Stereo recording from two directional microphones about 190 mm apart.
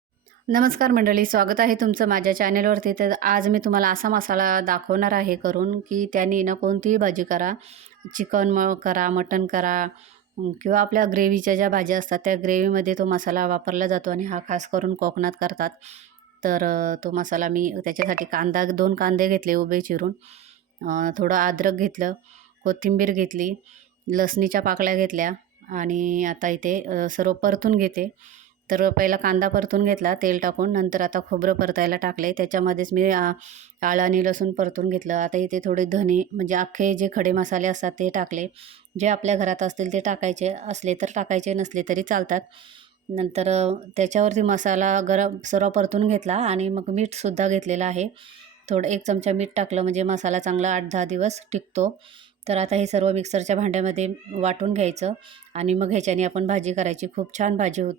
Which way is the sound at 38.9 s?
40° right (ahead or behind).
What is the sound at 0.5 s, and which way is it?
A woman's voice, 50° right (ahead or behind).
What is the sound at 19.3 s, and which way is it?
Speech, 45° right (ahead or behind).